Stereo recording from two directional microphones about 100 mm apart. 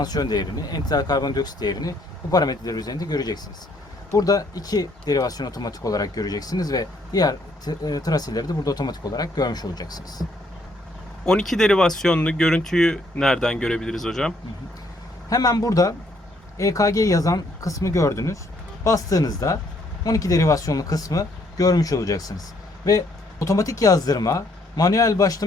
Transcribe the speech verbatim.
tansiyon değerini, enteral karbondioksit değerini bu parametreler üzerinde göreceksiniz. Burada iki derivasyon otomatik olarak göreceksiniz ve diğer traseleri de burada otomatik olarak görmüş olacaksınız. on iki derivasyonlu görüntüyü nereden görebiliriz hocam? Hemen burada E K G yazan kısmı gördünüz. Bastığınızda on iki derivasyonlu kısmı görmüş olacaksınız. Ve otomatik yazdırma, manuel başlama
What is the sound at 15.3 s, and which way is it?
Speech, 35° left (ahead or behind).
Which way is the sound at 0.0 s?
40° left (ahead or behind).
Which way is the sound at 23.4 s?
35° left (ahead or behind).